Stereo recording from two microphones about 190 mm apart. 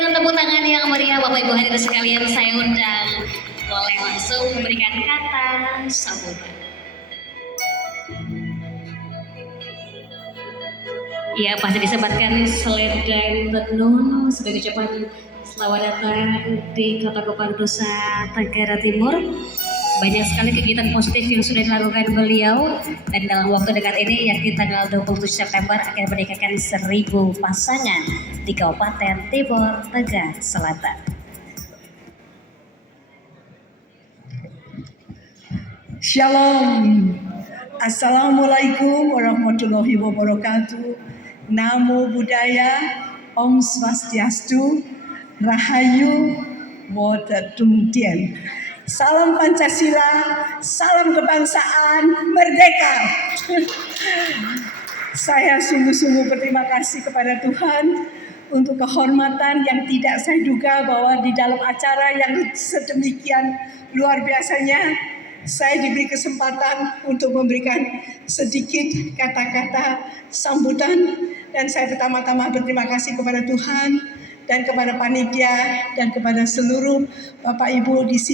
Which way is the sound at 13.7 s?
45° right (ahead or behind).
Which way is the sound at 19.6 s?
55° left (ahead or behind).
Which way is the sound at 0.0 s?
25° left (ahead or behind).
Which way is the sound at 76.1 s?
35° left (ahead or behind).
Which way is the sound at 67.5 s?
65° left (ahead or behind).